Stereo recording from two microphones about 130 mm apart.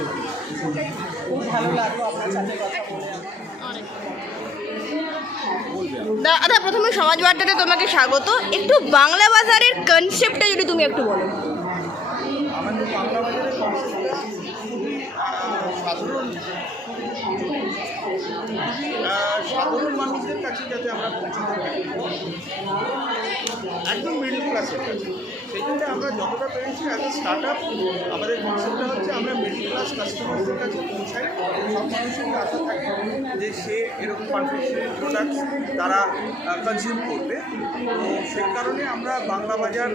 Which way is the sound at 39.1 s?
5° right (ahead or behind).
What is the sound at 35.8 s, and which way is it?
Speech, centre (ahead or behind).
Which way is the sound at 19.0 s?
25° right (ahead or behind).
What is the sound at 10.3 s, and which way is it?
A woman's voice, 10° left (ahead or behind).